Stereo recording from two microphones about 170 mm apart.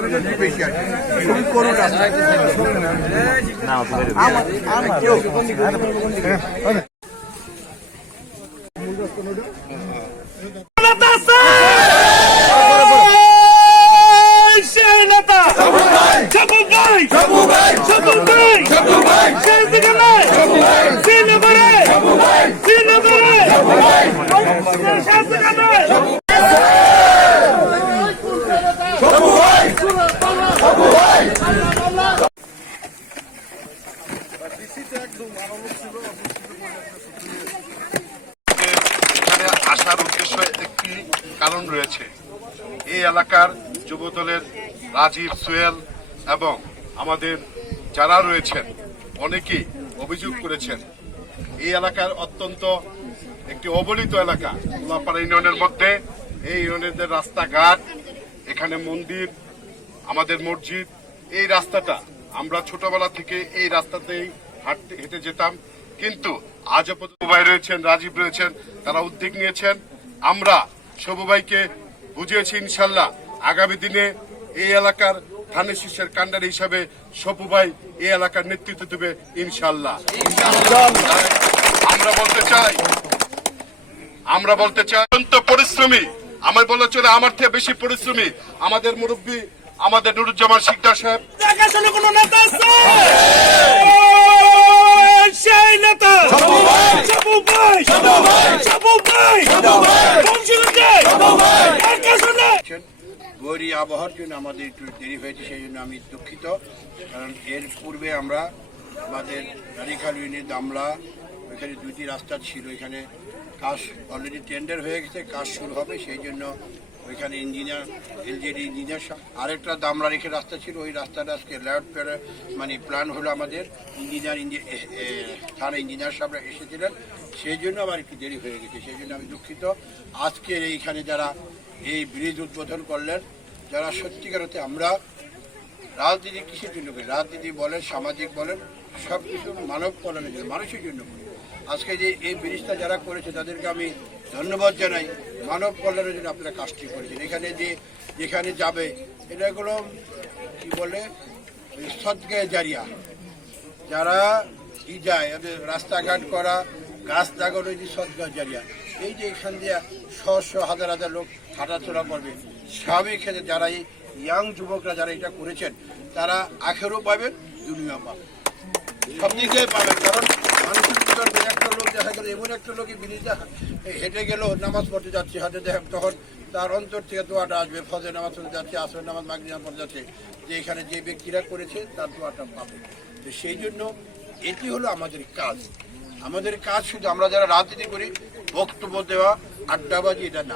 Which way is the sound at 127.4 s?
Centre (ahead or behind).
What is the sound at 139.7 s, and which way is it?
A man's voice, centre (ahead or behind).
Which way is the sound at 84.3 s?
5° right (ahead or behind).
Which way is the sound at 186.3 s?
Centre (ahead or behind).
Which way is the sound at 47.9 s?
5° right (ahead or behind).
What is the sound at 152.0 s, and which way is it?
A man's voice, centre (ahead or behind).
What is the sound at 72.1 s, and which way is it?
A man's voice, 10° right (ahead or behind).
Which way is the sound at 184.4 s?
Centre (ahead or behind).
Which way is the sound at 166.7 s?
Centre (ahead or behind).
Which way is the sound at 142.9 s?
Centre (ahead or behind).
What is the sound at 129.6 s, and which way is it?
A man's voice, centre (ahead or behind).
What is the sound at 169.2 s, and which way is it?
A man's voice, centre (ahead or behind).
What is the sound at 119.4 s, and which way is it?
A man's voice, centre (ahead or behind).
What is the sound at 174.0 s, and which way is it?
A man's voice, centre (ahead or behind).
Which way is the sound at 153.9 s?
Centre (ahead or behind).